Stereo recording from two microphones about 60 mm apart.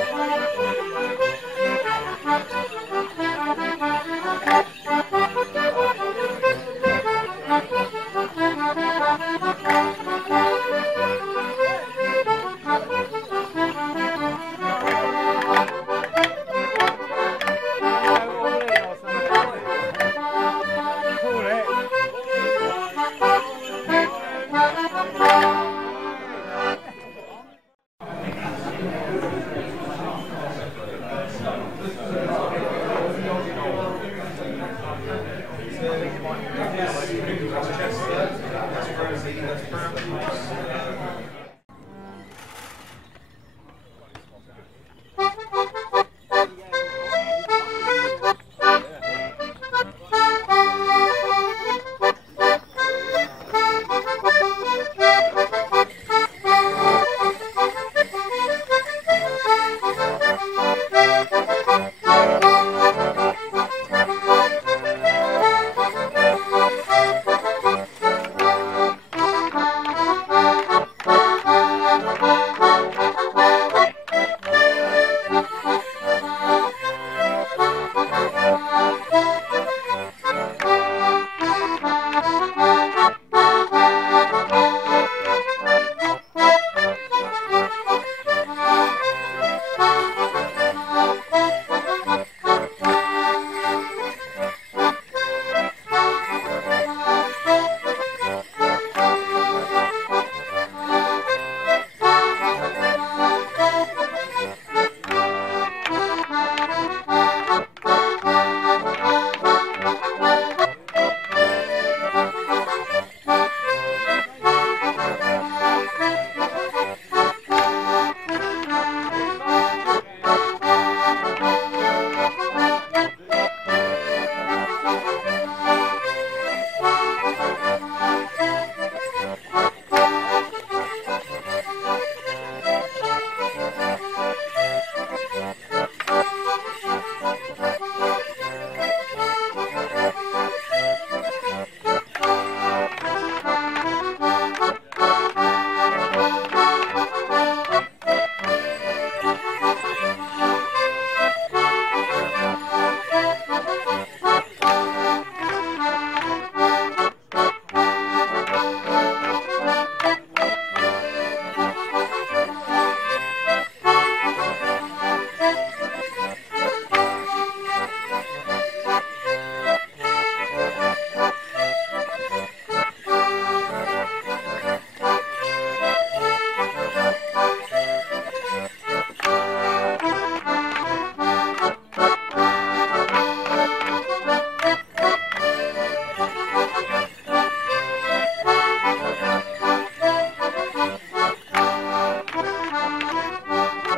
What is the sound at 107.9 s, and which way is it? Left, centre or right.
Accordion, left.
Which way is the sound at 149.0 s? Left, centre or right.
Centre.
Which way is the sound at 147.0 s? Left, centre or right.
Left.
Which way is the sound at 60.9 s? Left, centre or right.
Left.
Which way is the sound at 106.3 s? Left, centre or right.
Left.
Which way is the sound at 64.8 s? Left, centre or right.
Centre.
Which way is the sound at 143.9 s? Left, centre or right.
Left.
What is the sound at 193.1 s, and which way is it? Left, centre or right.
Accordion, left.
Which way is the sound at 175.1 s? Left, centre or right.
Centre.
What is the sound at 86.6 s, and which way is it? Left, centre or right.
Music, centre.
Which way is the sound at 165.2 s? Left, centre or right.
Centre.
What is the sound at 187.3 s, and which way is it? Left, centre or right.
Accordion, centre.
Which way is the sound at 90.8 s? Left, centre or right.
Left.